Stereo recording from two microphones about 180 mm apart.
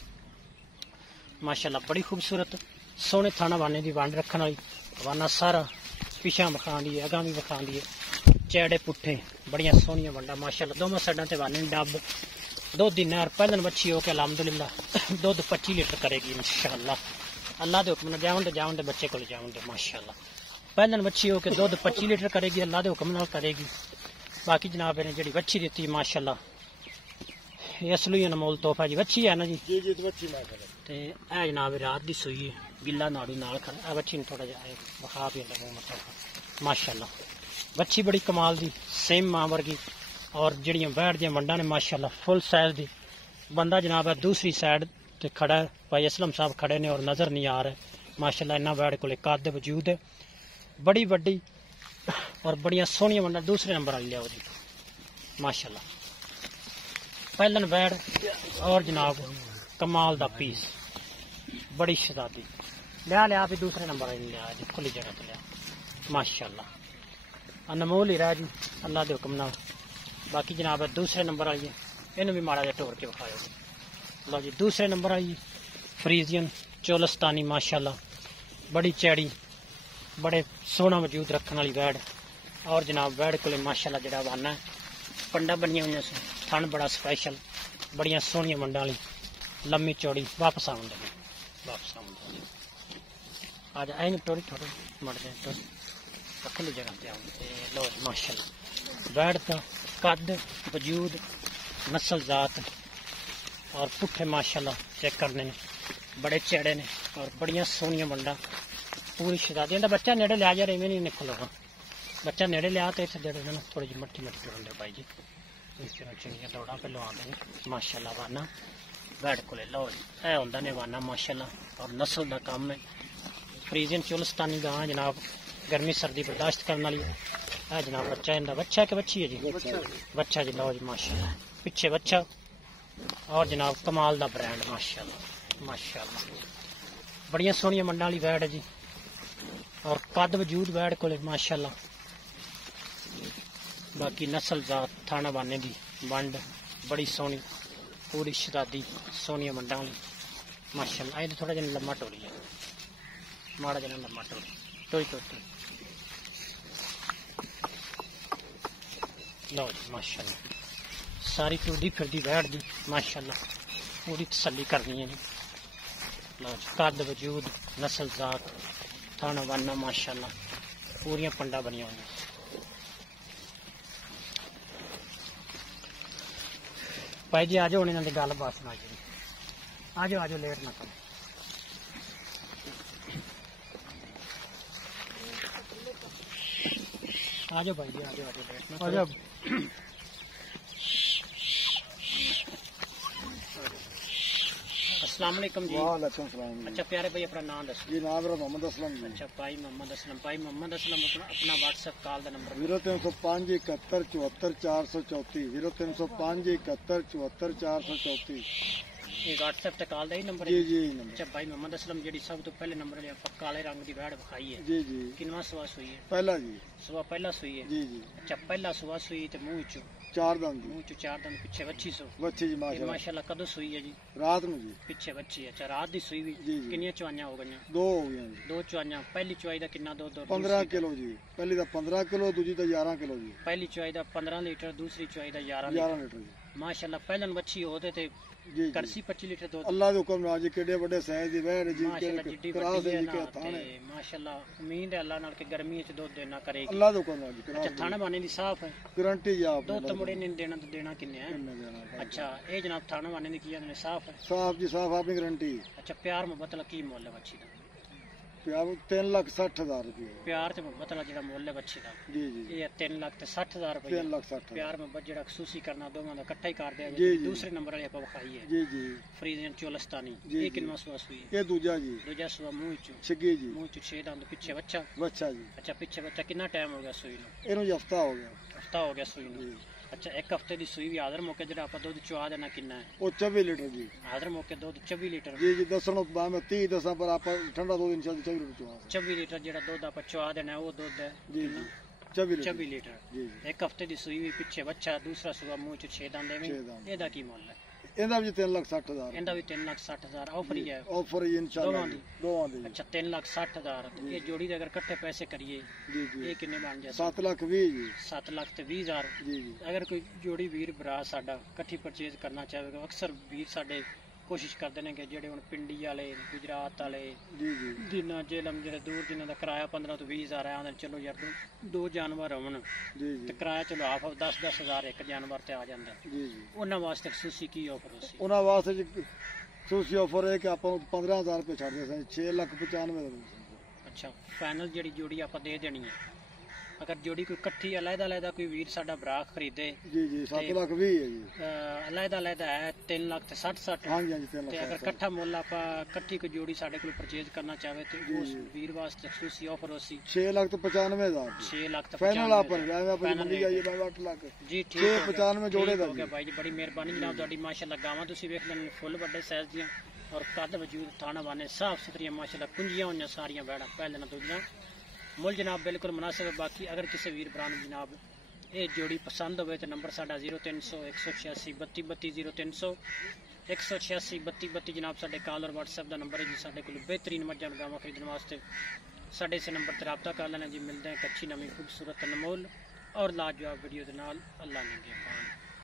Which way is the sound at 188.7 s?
5° left (ahead or behind).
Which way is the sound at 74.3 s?
Centre (ahead or behind).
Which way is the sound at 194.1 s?
35° left (ahead or behind).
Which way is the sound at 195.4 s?
10° left (ahead or behind).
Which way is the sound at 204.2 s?
10° left (ahead or behind).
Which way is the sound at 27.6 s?
5° right (ahead or behind).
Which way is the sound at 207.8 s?
35° left (ahead or behind).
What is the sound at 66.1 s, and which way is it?
Speech, 10° right (ahead or behind).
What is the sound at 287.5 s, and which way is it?
Speech, 5° left (ahead or behind).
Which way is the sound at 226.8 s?
5° right (ahead or behind).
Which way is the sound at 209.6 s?
5° right (ahead or behind).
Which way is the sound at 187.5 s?
35° left (ahead or behind).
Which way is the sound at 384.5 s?
50° right (ahead or behind).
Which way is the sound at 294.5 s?
5° right (ahead or behind).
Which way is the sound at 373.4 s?
Centre (ahead or behind).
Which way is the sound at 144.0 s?
Centre (ahead or behind).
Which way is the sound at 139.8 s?
Centre (ahead or behind).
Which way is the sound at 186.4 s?
50° left (ahead or behind).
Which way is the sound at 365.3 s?
Centre (ahead or behind).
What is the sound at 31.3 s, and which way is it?
A man's voice, centre (ahead or behind).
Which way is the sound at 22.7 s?
5° left (ahead or behind).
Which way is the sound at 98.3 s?
35° left (ahead or behind).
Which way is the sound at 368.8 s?
Centre (ahead or behind).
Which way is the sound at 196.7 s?
Centre (ahead or behind).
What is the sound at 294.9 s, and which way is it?
Speech, 5° right (ahead or behind).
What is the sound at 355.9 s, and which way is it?
Speech, 5° right (ahead or behind).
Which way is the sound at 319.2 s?
5° right (ahead or behind).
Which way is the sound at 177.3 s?
Centre (ahead or behind).